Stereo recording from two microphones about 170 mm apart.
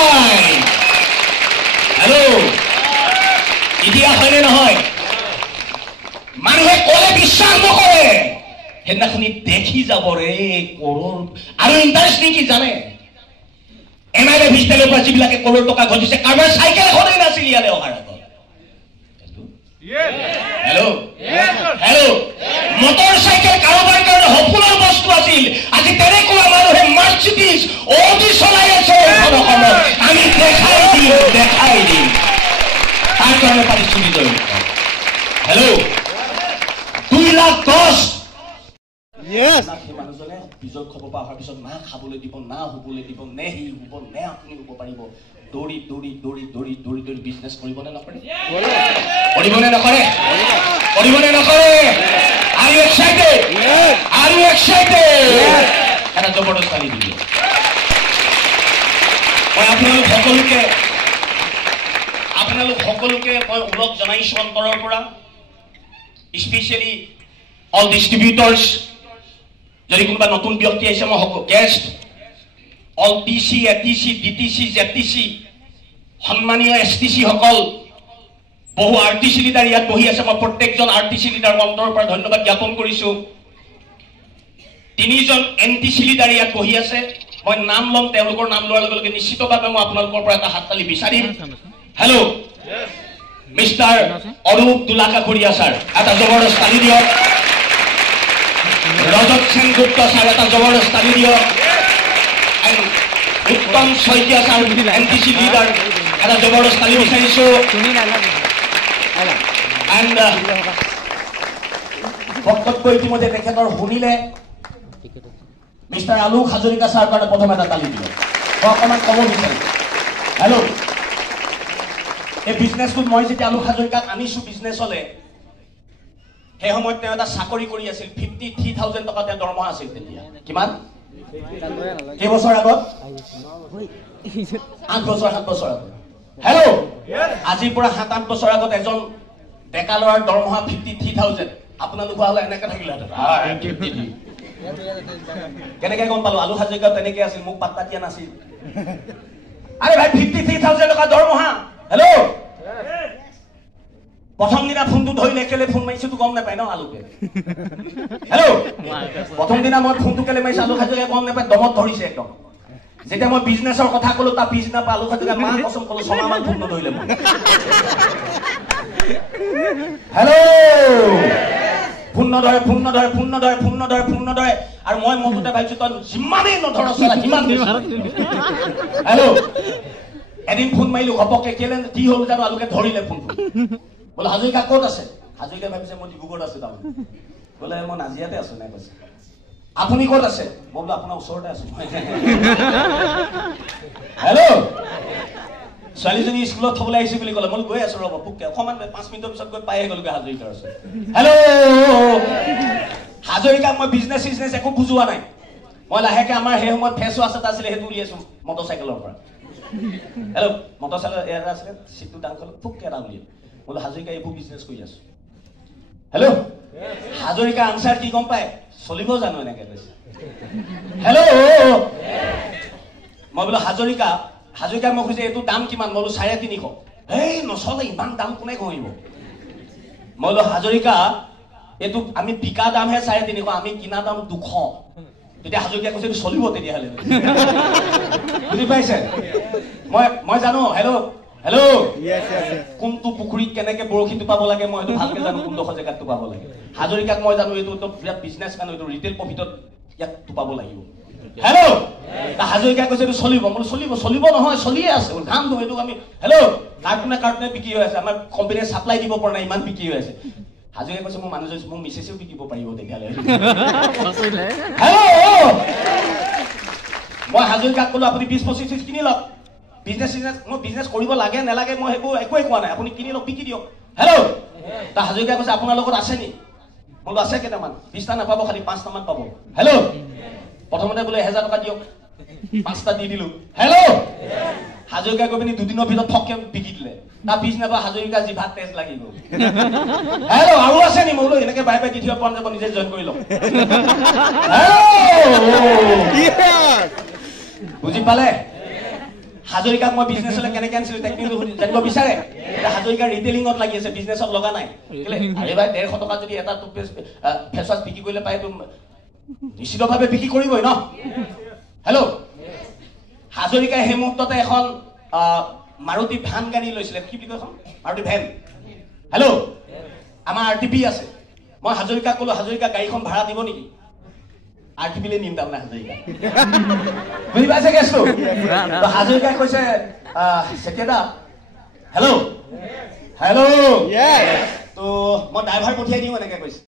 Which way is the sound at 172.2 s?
15° left (ahead or behind).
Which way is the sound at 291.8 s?
5° left (ahead or behind).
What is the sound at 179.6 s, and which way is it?
Laughter, 25° right (ahead or behind).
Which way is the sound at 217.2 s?
5° left (ahead or behind).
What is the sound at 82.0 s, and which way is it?
A man's voice, 15° left (ahead or behind).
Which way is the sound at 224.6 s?
5° left (ahead or behind).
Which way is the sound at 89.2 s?
5° right (ahead or behind).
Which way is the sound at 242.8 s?
10° left (ahead or behind).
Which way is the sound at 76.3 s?
15° left (ahead or behind).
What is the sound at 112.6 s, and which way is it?
A man's voice, 15° left (ahead or behind).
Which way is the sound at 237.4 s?
45° left (ahead or behind).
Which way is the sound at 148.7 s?
45° left (ahead or behind).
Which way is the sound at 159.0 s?
5° left (ahead or behind).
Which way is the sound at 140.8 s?
20° left (ahead or behind).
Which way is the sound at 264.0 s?
15° right (ahead or behind).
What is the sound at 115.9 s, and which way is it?
A man's voice, 20° left (ahead or behind).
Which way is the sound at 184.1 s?
25° left (ahead or behind).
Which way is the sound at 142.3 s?
5° left (ahead or behind).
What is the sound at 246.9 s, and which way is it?
A man's voice, 10° left (ahead or behind).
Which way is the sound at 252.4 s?
5° left (ahead or behind).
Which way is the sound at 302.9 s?
5° left (ahead or behind).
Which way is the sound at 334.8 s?
20° left (ahead or behind).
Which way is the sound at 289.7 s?
30° right (ahead or behind).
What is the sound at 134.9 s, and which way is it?
A man's voice, 15° left (ahead or behind).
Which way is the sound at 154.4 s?
5° left (ahead or behind).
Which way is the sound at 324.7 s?
5° left (ahead or behind).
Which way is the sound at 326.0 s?
50° left (ahead or behind).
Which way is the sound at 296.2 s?
45° left (ahead or behind).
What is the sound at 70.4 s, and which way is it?
A man's voice, 15° left (ahead or behind).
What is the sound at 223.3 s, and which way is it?
A man's voice, 5° left (ahead or behind).